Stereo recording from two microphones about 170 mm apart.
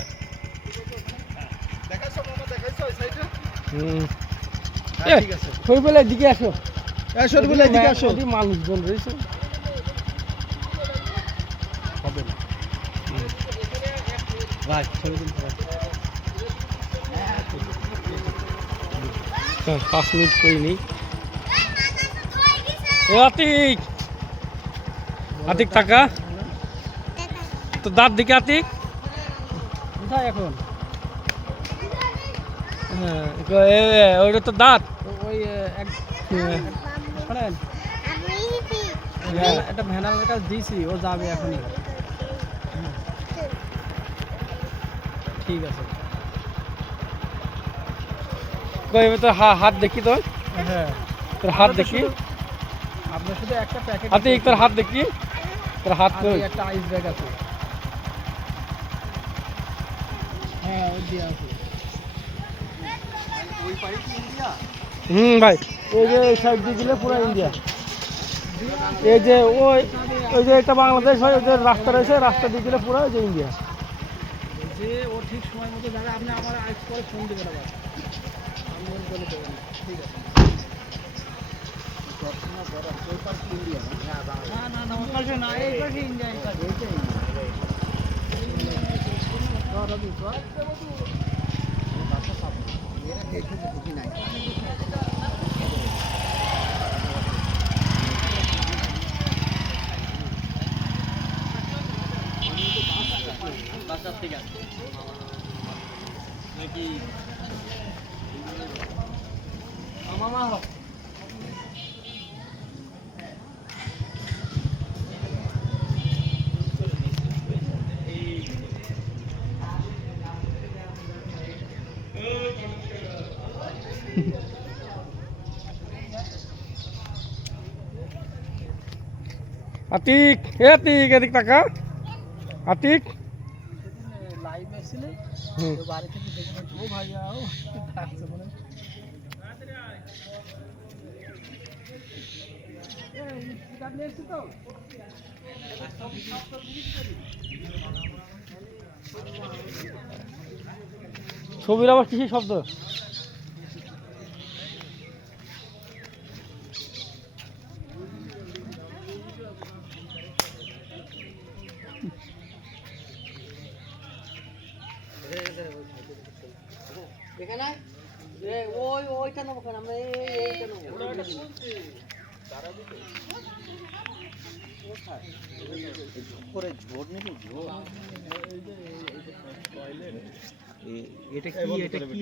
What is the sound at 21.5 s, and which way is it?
Children playing, 80° right.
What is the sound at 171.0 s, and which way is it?
Speech, 20° left (ahead or behind).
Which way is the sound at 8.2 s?
25° right (ahead or behind).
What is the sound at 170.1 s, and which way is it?
Child singing, 5° left (ahead or behind).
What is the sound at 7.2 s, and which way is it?
Speech, 65° left (ahead or behind).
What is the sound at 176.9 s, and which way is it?
Speech, 50° left (ahead or behind).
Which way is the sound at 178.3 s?
30° left (ahead or behind).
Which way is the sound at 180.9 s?
90° left.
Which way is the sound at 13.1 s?
Centre (ahead or behind).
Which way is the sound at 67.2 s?
35° left (ahead or behind).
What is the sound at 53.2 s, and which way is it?
Speech, centre (ahead or behind).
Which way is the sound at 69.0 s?
15° left (ahead or behind).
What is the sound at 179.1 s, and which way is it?
Speech, centre (ahead or behind).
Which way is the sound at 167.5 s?
45° left (ahead or behind).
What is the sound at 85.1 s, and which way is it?
Speech, 55° left (ahead or behind).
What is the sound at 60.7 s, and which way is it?
Speech, 45° right (ahead or behind).